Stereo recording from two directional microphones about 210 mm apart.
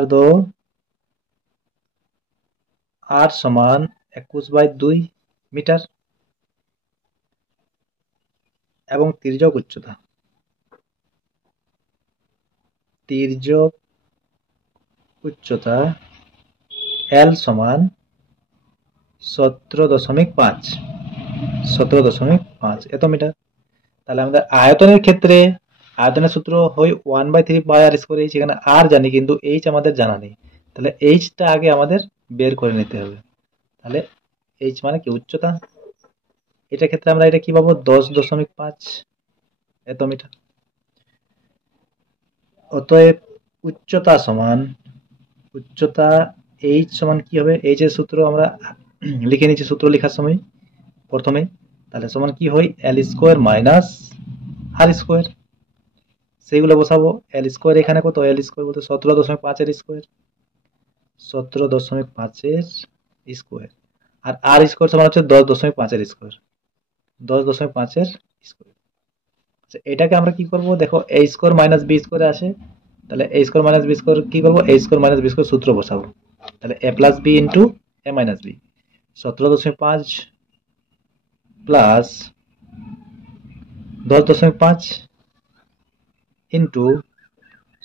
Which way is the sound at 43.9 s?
45° right (ahead or behind).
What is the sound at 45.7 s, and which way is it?
Speech, 45° right (ahead or behind).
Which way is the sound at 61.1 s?
45° right (ahead or behind).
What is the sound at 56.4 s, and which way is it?
Speech, 40° right (ahead or behind).